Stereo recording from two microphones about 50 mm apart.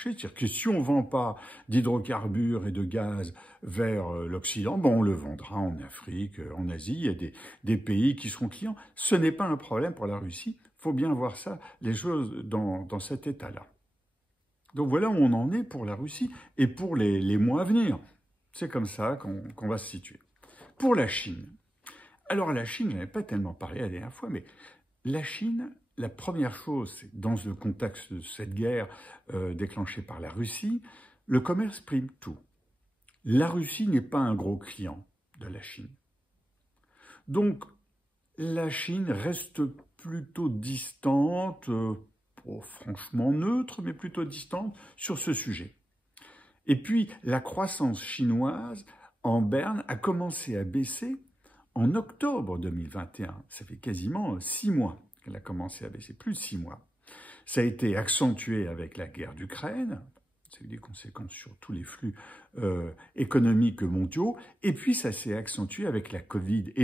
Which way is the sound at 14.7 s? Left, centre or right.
Left.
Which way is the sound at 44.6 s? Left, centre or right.
Left.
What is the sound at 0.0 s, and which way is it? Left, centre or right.
Speech, left.